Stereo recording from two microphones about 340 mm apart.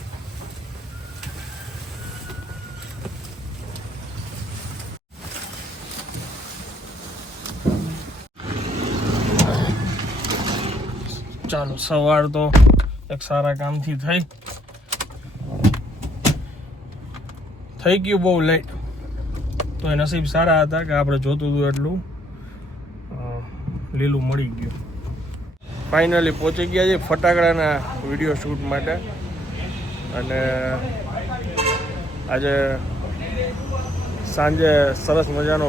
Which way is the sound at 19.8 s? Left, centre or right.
Centre.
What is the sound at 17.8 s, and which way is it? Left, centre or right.
Speech, centre.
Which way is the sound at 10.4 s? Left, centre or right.
Centre.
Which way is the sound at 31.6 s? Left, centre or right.
Centre.